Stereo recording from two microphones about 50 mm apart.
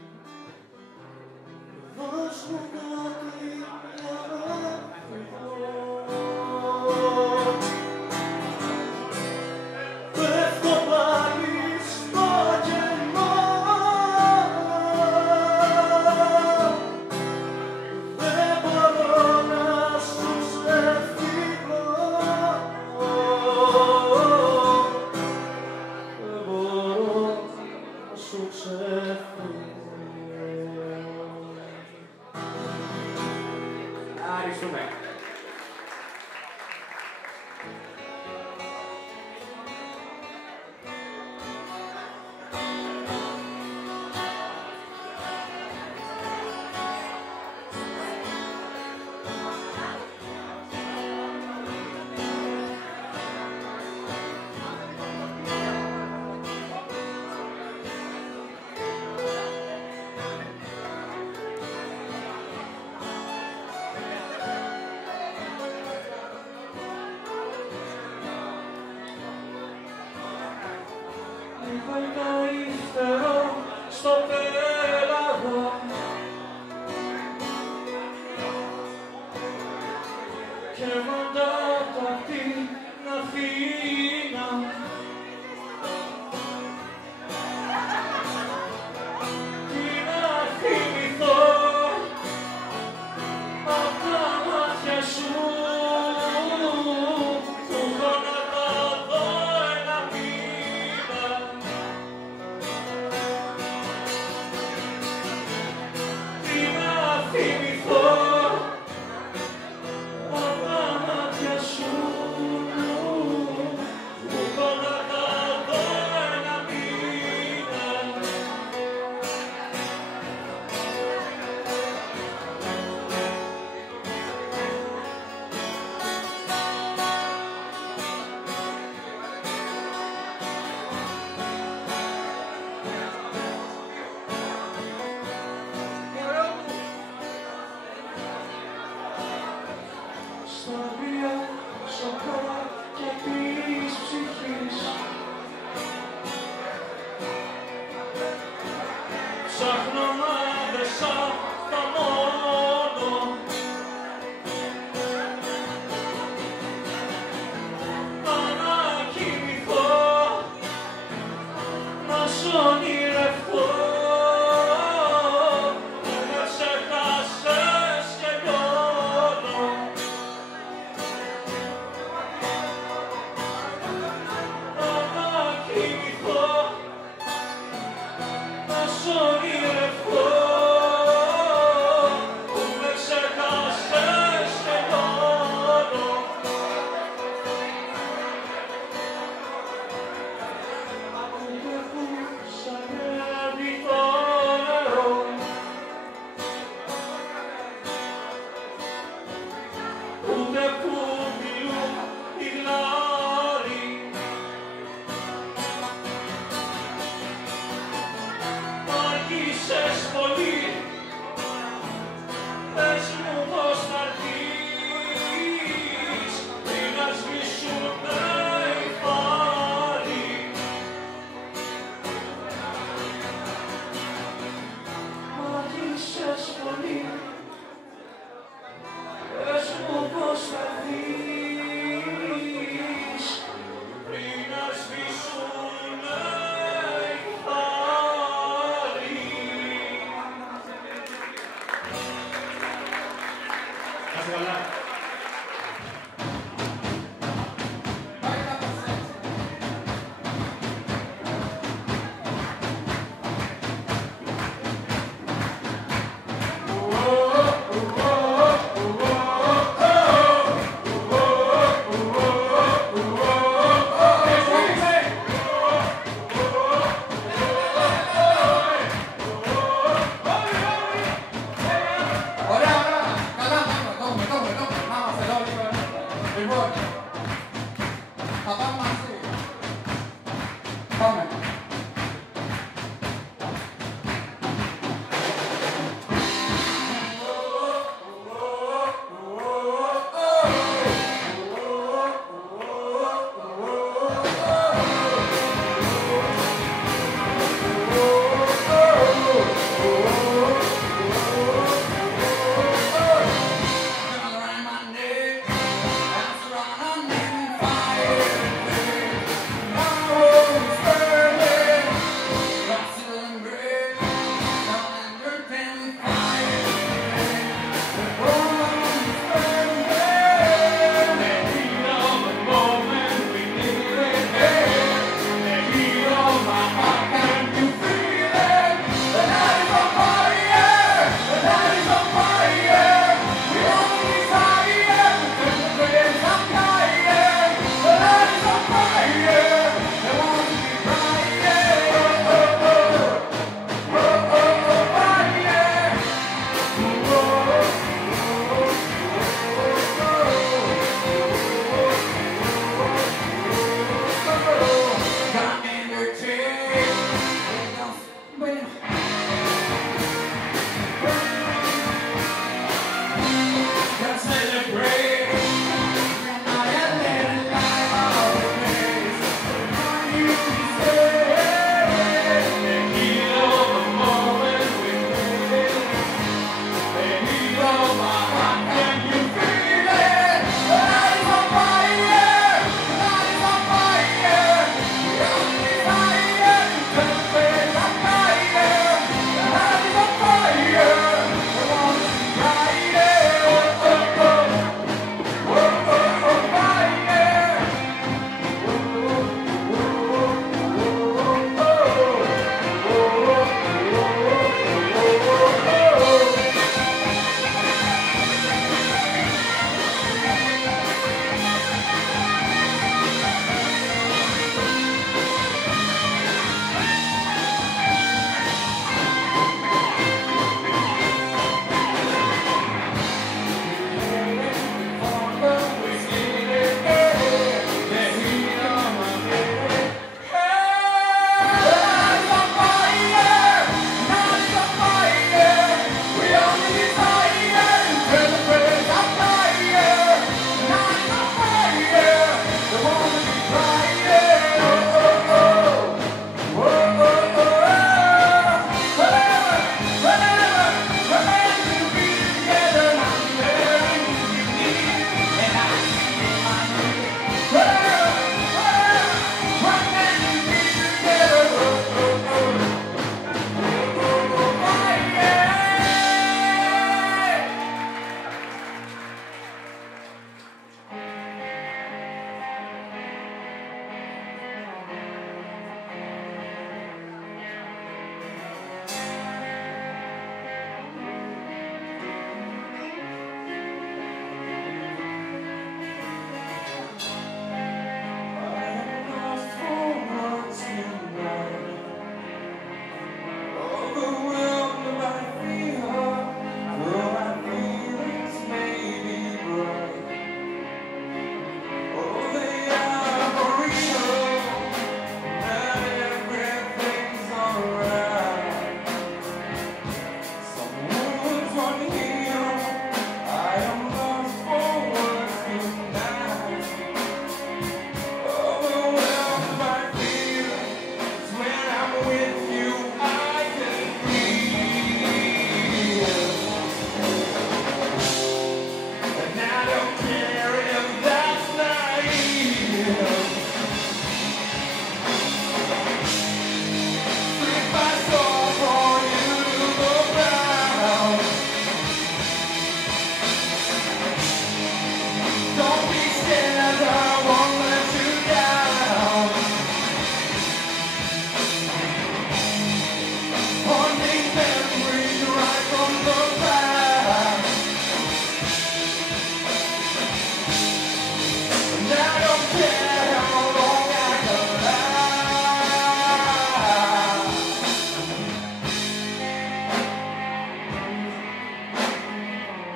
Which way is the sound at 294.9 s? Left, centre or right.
Right.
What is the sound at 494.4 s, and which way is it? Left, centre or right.
Music, centre.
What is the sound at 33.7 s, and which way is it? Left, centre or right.
Music, right.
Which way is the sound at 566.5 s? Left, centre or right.
Centre.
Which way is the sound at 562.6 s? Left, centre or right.
Centre.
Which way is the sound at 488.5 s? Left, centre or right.
Centre.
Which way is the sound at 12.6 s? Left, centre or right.
Right.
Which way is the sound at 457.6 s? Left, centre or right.
Centre.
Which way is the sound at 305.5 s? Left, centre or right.
Centre.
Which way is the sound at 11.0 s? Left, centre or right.
Right.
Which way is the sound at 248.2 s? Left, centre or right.
Centre.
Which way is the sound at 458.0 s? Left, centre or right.
Centre.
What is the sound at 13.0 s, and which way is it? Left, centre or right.
Music, right.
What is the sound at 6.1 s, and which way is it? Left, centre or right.
Music, right.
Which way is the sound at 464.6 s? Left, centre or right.
Centre.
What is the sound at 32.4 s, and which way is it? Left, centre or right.
Music, right.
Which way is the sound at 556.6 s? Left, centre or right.
Centre.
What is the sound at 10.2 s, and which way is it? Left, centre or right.
Music, right.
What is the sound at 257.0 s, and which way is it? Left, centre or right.
Music, centre.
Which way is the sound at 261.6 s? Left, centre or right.
Centre.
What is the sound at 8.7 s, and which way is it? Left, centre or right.
Music, right.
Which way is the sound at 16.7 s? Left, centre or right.
Right.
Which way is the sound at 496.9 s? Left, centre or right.
Centre.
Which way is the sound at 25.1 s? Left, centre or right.
Right.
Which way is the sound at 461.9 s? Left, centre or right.
Centre.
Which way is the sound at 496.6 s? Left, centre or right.
Centre.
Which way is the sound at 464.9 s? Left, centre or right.
Centre.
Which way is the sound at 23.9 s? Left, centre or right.
Right.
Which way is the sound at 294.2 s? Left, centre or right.
Centre.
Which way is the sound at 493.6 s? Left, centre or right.
Centre.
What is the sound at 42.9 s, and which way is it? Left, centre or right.
Music, right.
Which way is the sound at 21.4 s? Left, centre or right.
Right.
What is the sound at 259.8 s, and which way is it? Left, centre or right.
Choir, centre.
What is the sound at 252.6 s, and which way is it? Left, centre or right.
Music, centre.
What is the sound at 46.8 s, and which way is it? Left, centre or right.
Music, right.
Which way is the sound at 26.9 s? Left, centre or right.
Right.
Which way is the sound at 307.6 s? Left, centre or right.
Centre.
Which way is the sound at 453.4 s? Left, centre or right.
Centre.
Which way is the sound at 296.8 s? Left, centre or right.
Centre.